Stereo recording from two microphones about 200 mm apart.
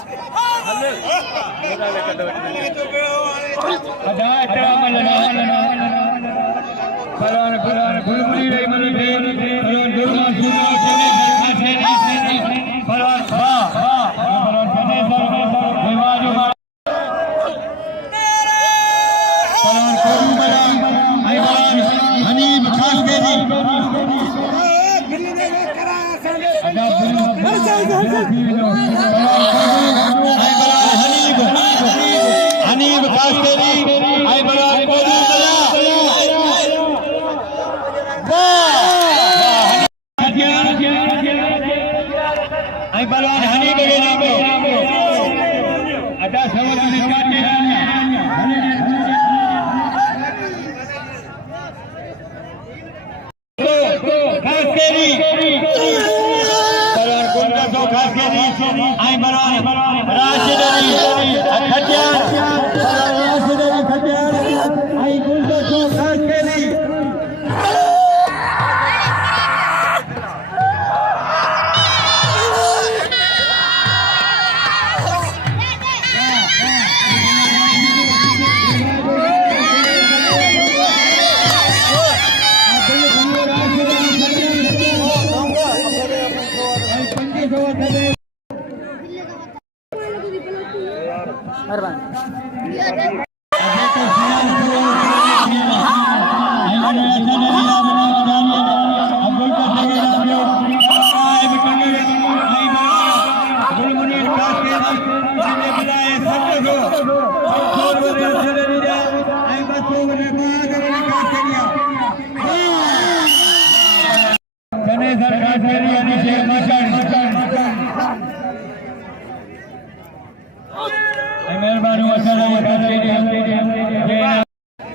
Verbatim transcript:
मेहरबानी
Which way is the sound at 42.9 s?
55° left (ahead or behind).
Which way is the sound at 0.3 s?
35° left (ahead or behind).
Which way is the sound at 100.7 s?
55° left (ahead or behind).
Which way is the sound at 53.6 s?
50° left (ahead or behind).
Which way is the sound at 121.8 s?
70° left (ahead or behind).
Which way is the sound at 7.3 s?
55° left (ahead or behind).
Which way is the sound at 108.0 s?
55° left (ahead or behind).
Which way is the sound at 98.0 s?
25° left (ahead or behind).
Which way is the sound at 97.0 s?
30° left (ahead or behind).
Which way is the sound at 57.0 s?
45° left (ahead or behind).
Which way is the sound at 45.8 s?
55° left (ahead or behind).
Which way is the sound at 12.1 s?
50° left (ahead or behind).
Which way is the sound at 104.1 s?
50° left (ahead or behind).